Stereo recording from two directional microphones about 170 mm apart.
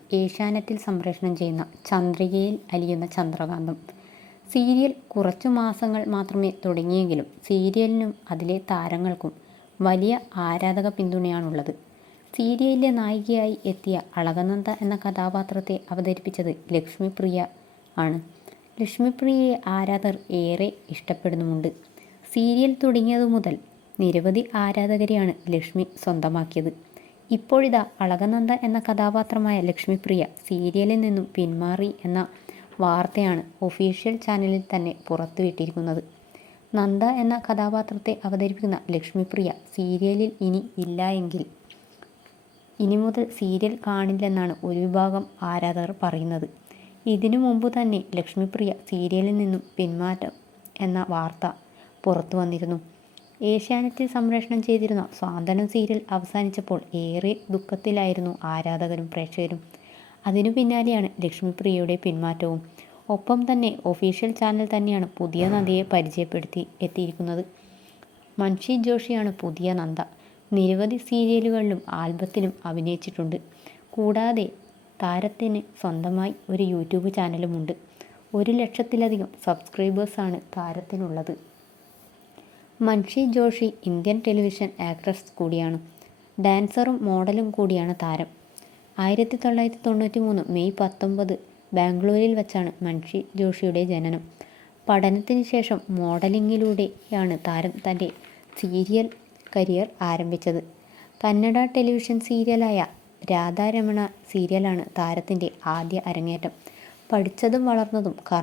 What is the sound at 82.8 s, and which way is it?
Speech, 25° left (ahead or behind).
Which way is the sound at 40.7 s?
10° left (ahead or behind).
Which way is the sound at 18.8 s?
30° left (ahead or behind).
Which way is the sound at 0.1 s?
20° left (ahead or behind).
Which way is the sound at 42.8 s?
15° left (ahead or behind).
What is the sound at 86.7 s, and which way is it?
A woman's voice, 25° left (ahead or behind).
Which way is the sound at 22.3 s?
35° left (ahead or behind).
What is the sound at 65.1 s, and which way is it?
A woman's voice, 20° left (ahead or behind).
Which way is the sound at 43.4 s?
15° left (ahead or behind).